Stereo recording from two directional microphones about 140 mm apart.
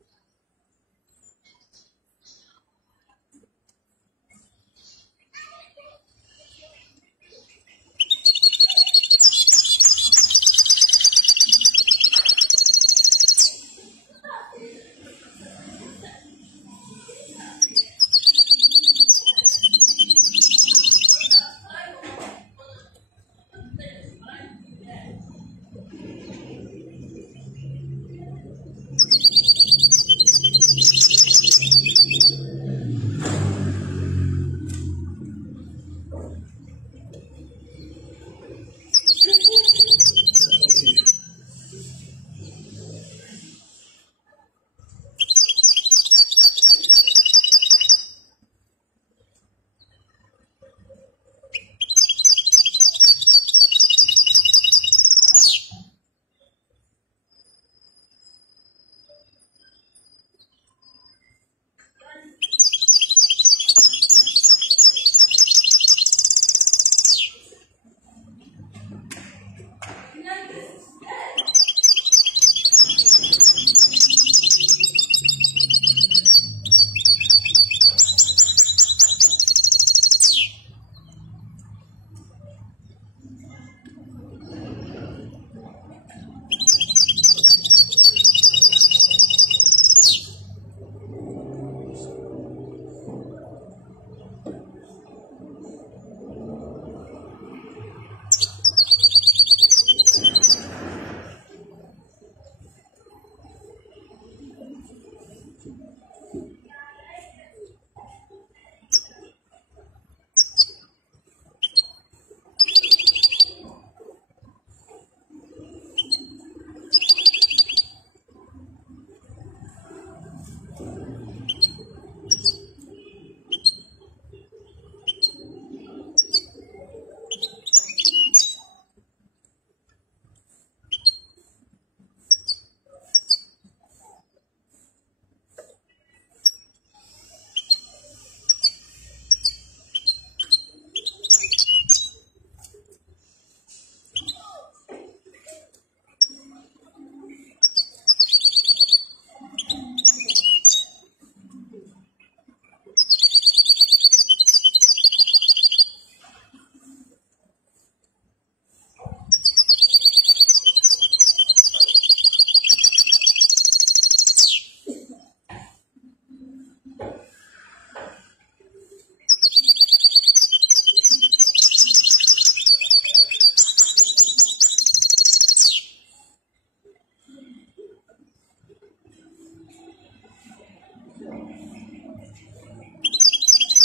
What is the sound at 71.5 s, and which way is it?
Bird, centre (ahead or behind).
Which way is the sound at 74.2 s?
35° left (ahead or behind).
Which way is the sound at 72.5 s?
30° left (ahead or behind).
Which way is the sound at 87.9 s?
35° left (ahead or behind).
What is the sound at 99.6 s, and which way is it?
Chirp, centre (ahead or behind).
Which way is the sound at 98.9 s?
Centre (ahead or behind).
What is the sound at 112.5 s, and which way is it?
Bird, 35° left (ahead or behind).